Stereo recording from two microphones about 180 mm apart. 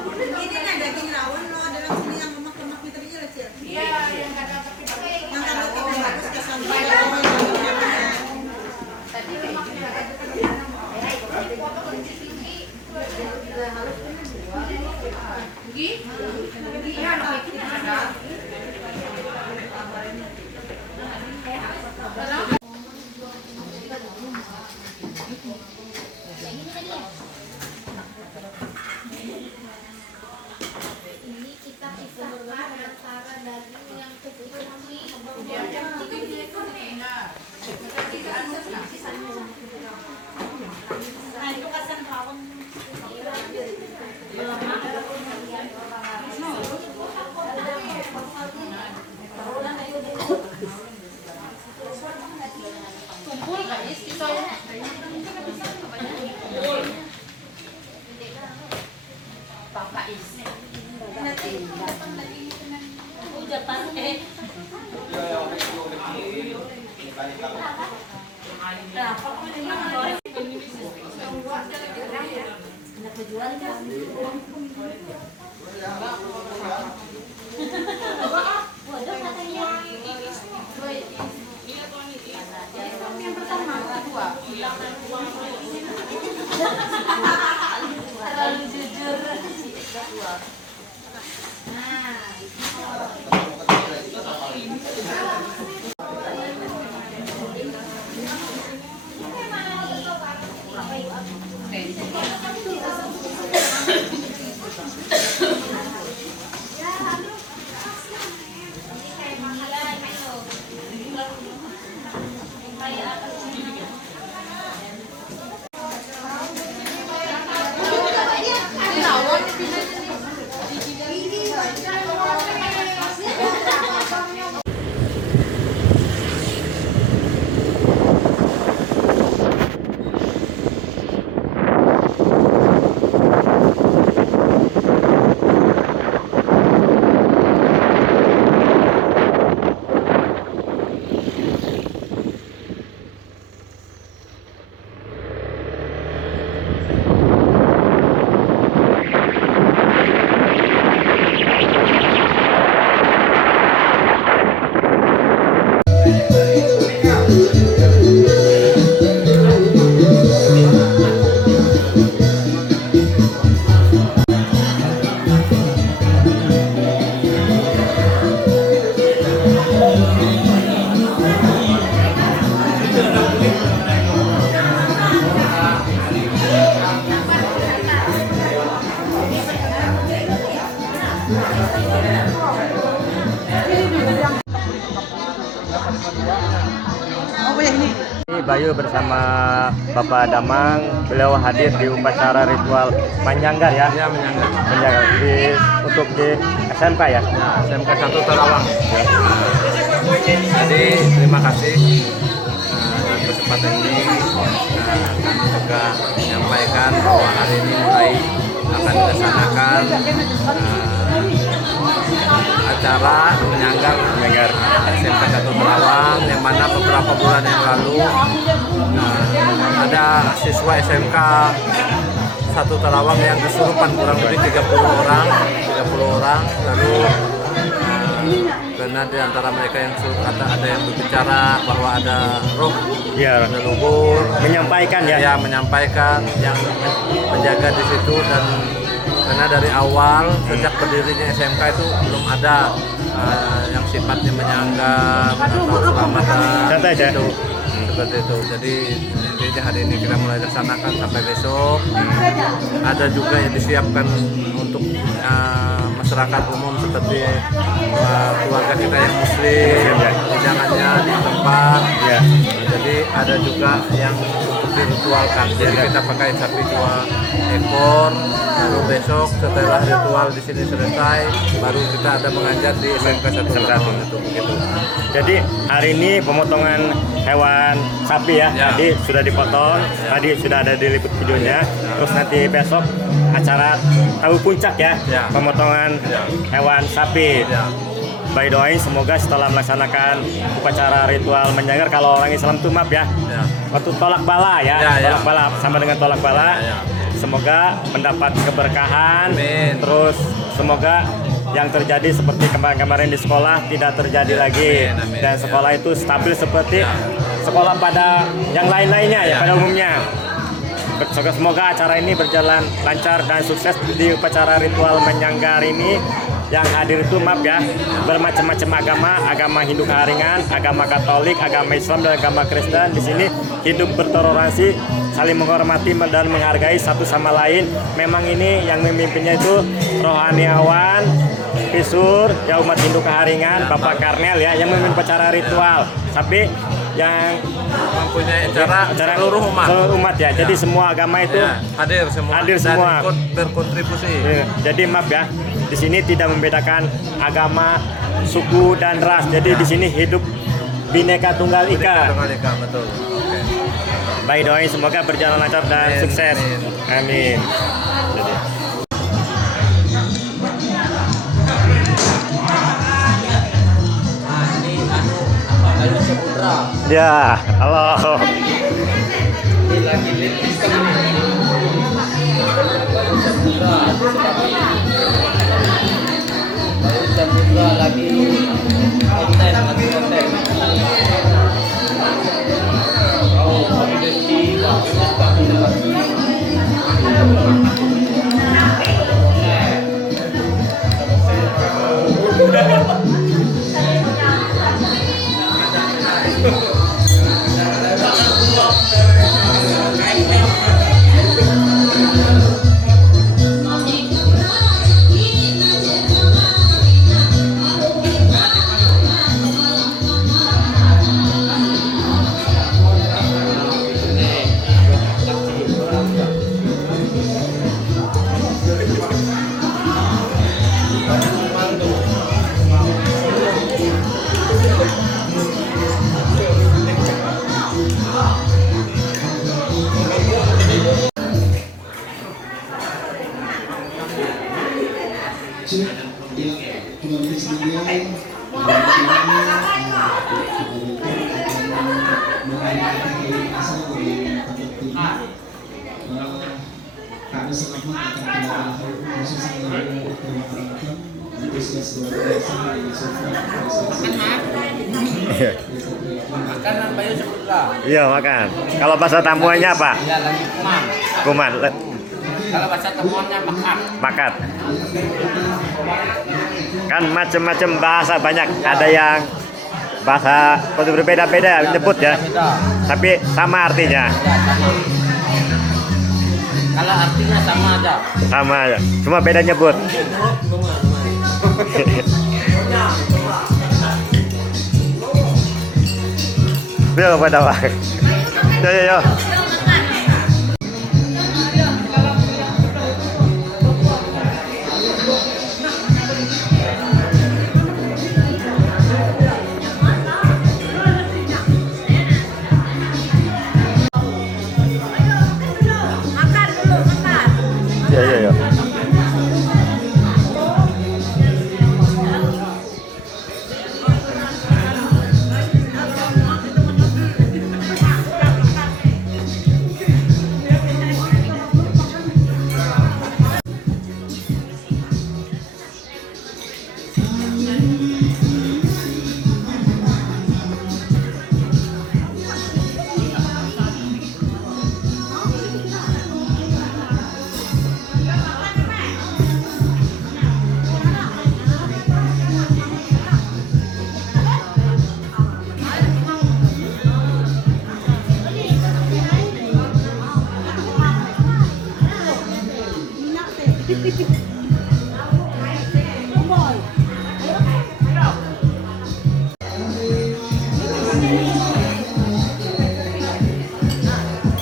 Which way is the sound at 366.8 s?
5° right (ahead or behind).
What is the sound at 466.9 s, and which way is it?
A man's voice, 5° right (ahead or behind).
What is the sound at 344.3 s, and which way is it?
Speech, 45° left (ahead or behind).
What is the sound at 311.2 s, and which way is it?
Speech, 40° left (ahead or behind).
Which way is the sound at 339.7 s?
35° left (ahead or behind).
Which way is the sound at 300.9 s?
35° left (ahead or behind).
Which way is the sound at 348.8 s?
35° left (ahead or behind).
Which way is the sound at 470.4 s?
Centre (ahead or behind).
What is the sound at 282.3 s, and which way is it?
Speech, 45° left (ahead or behind).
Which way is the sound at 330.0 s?
35° left (ahead or behind).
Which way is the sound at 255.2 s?
15° left (ahead or behind).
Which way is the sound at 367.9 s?
15° right (ahead or behind).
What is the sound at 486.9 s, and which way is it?
A man's voice, centre (ahead or behind).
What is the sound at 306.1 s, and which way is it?
Speech, 40° left (ahead or behind).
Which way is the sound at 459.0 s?
5° right (ahead or behind).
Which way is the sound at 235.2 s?
10° left (ahead or behind).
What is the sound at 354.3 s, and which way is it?
Speech, 45° left (ahead or behind).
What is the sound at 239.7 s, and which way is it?
Speech, 15° left (ahead or behind).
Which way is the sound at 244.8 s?
10° left (ahead or behind).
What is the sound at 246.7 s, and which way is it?
Speech, 55° left (ahead or behind).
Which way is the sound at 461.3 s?
10° right (ahead or behind).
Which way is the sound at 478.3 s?
5° right (ahead or behind).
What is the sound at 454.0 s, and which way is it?
A woman's voice, 50° right (ahead or behind).